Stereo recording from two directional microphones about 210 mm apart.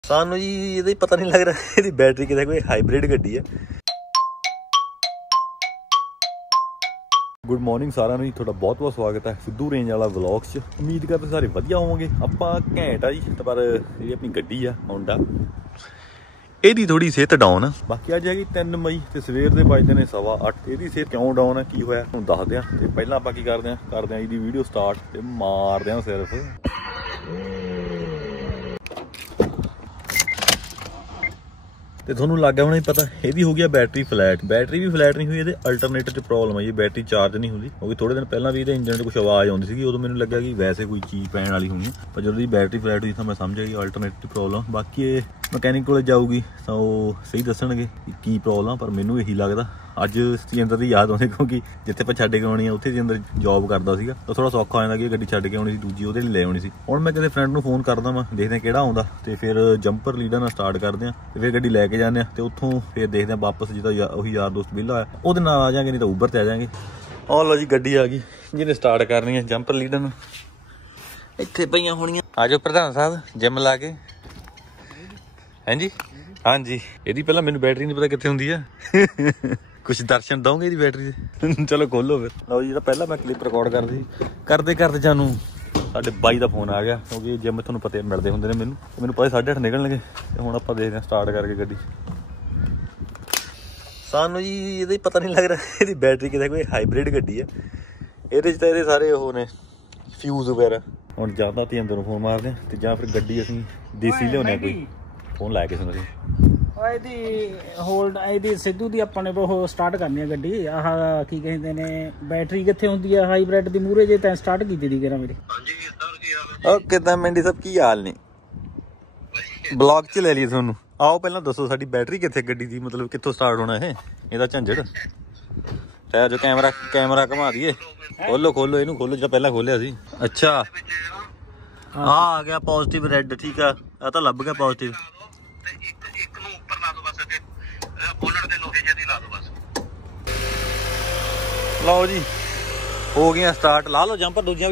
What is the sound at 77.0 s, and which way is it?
A man's voice, 10° right (ahead or behind).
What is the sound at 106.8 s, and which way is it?
Speech, centre (ahead or behind).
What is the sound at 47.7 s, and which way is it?
Speech, 20° left (ahead or behind).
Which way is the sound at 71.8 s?
35° left (ahead or behind).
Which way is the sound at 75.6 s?
20° left (ahead or behind).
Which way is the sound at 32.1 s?
15° left (ahead or behind).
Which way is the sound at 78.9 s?
20° left (ahead or behind).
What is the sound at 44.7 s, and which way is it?
Speech, 20° left (ahead or behind).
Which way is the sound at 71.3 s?
20° left (ahead or behind).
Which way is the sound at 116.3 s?
35° left (ahead or behind).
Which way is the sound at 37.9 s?
20° left (ahead or behind).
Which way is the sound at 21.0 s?
15° left (ahead or behind).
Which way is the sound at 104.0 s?
45° left (ahead or behind).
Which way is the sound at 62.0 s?
20° left (ahead or behind).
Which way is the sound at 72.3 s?
20° left (ahead or behind).